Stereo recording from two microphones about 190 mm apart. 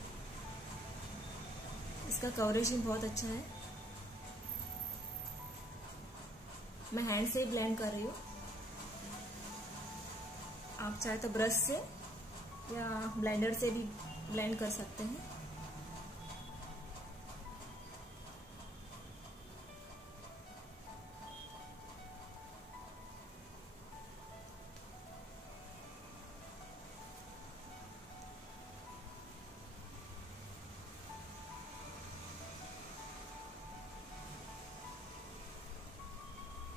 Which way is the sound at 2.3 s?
15° left (ahead or behind).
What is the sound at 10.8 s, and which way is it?
A woman's voice, 15° left (ahead or behind).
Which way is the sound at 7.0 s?
15° left (ahead or behind).